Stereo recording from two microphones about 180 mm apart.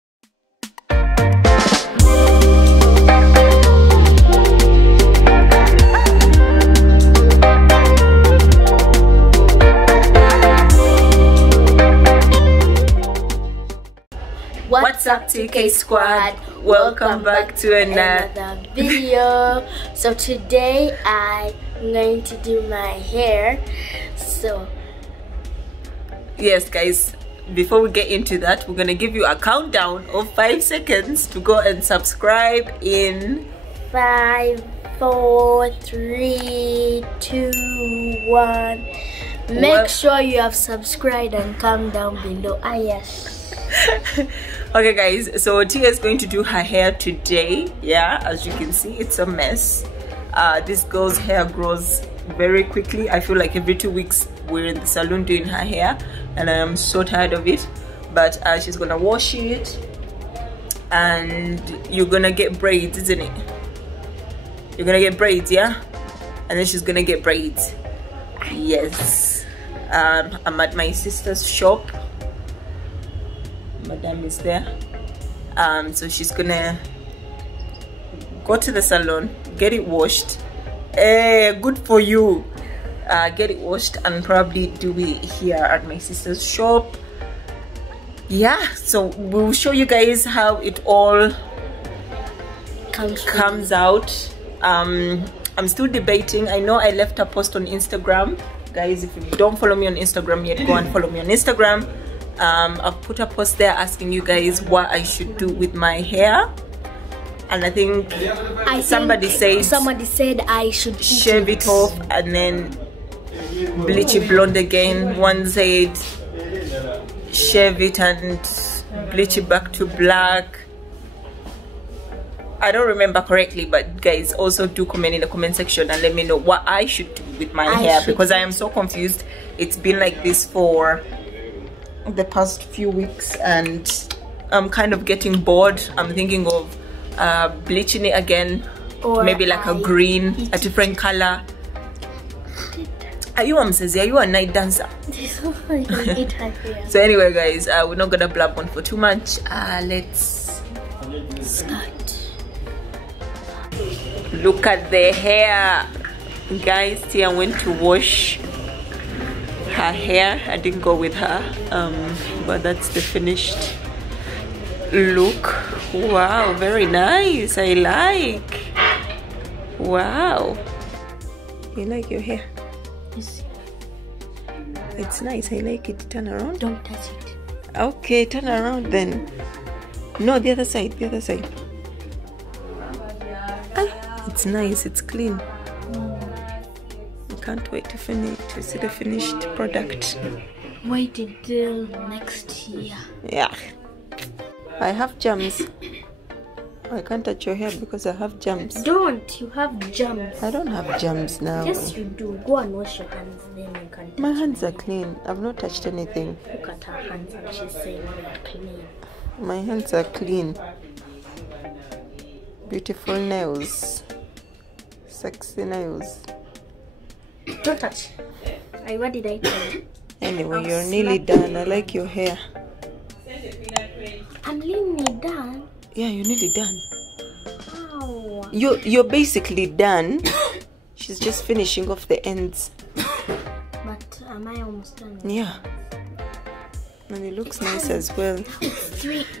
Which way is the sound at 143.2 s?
15° left (ahead or behind).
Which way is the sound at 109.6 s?
10° right (ahead or behind).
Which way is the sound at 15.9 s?
10° left (ahead or behind).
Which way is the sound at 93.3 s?
20° left (ahead or behind).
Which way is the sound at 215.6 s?
Centre (ahead or behind).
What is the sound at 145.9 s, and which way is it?
Speech, 10° left (ahead or behind).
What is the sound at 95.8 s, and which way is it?
A woman's voice, 15° left (ahead or behind).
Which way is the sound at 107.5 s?
10° left (ahead or behind).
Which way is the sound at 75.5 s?
15° left (ahead or behind).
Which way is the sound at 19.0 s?
5° right (ahead or behind).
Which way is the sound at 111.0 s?
15° left (ahead or behind).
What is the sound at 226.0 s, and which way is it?
Speech, centre (ahead or behind).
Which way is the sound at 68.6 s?
10° left (ahead or behind).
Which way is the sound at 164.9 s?
Centre (ahead or behind).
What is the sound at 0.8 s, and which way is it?
Music, centre (ahead or behind).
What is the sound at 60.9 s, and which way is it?
Speech, 15° left (ahead or behind).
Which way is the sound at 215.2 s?
5° left (ahead or behind).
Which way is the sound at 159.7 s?
Centre (ahead or behind).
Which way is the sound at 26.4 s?
10° left (ahead or behind).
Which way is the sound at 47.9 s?
5° left (ahead or behind).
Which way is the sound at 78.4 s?
10° left (ahead or behind).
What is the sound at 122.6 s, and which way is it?
Speech, 10° left (ahead or behind).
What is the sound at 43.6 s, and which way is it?
Speech, 10° left (ahead or behind).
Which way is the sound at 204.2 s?
5° left (ahead or behind).